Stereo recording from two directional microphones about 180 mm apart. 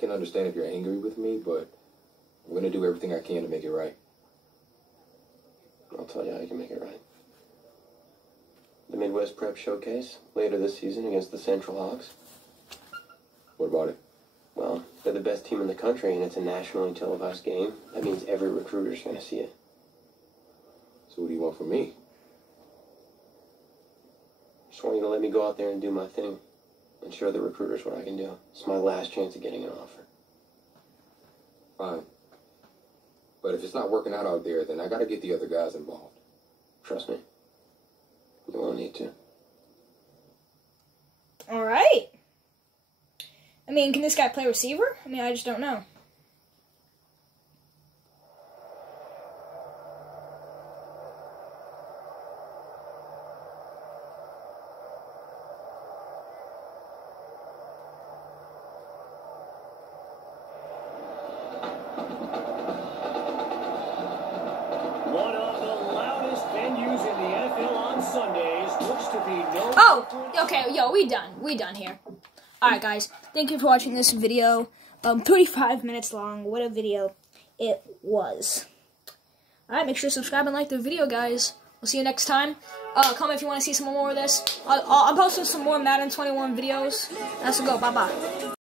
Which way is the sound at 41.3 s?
5° right (ahead or behind).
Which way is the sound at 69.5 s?
5° right (ahead or behind).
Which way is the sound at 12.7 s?
Centre (ahead or behind).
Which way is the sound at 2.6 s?
5° right (ahead or behind).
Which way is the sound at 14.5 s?
Centre (ahead or behind).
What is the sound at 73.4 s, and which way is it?
Speech, 30° left (ahead or behind).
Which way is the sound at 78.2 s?
Centre (ahead or behind).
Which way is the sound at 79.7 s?
Centre (ahead or behind).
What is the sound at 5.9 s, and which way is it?
Speech, centre (ahead or behind).